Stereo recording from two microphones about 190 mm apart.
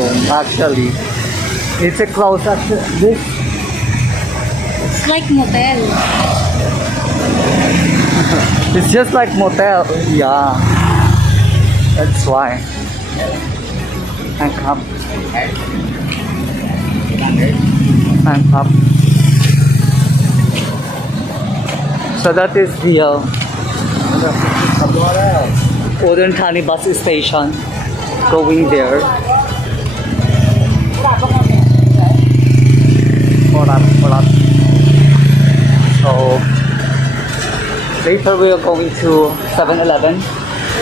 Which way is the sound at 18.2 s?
15° left (ahead or behind).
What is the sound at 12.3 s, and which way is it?
Speech, 15° right (ahead or behind).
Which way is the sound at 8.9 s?
10° right (ahead or behind).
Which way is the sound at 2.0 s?
15° right (ahead or behind).